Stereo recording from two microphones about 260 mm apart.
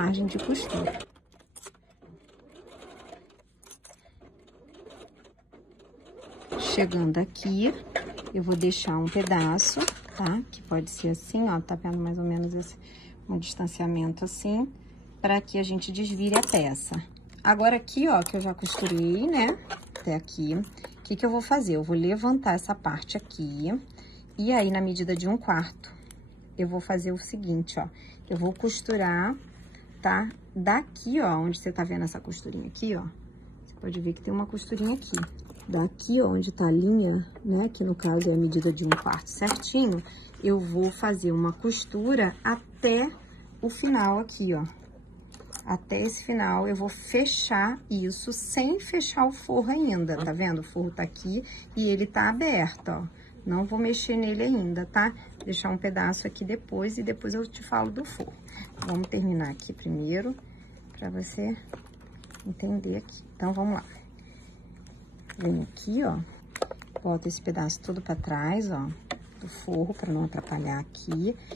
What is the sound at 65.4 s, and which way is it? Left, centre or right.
Speech, centre.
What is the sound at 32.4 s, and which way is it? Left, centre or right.
Speech, centre.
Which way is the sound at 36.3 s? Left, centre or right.
Centre.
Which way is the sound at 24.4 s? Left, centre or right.
Left.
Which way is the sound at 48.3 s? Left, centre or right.
Centre.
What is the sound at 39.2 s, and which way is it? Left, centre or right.
A woman's voice, left.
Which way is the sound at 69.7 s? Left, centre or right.
Centre.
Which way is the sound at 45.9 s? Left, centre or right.
Centre.